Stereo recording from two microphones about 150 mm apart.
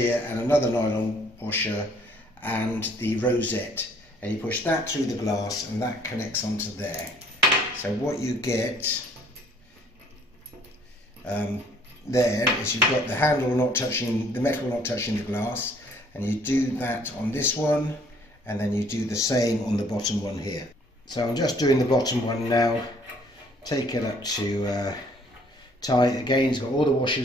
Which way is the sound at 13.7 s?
15° left (ahead or behind).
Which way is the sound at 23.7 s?
25° left (ahead or behind).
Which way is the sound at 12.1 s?
20° left (ahead or behind).